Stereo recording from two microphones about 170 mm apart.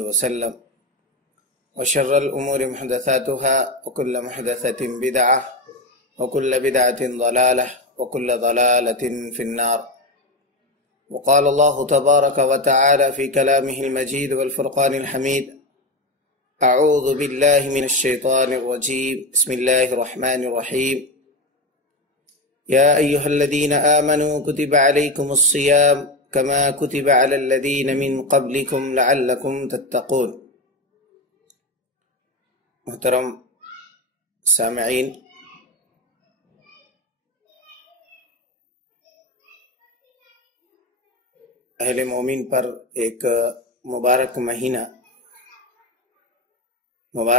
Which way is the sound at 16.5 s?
50° right (ahead or behind).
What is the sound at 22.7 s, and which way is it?
A man's voice, 50° right (ahead or behind).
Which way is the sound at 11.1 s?
50° right (ahead or behind).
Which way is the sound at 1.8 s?
45° right (ahead or behind).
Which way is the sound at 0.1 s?
45° right (ahead or behind).